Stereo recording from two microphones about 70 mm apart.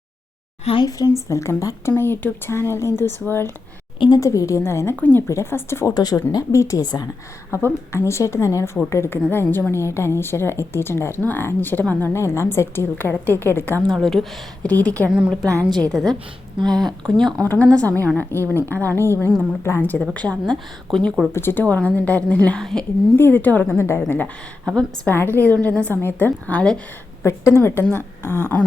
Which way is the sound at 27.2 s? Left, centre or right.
Left.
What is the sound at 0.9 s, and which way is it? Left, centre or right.
Speech, left.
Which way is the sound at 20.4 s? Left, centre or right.
Centre.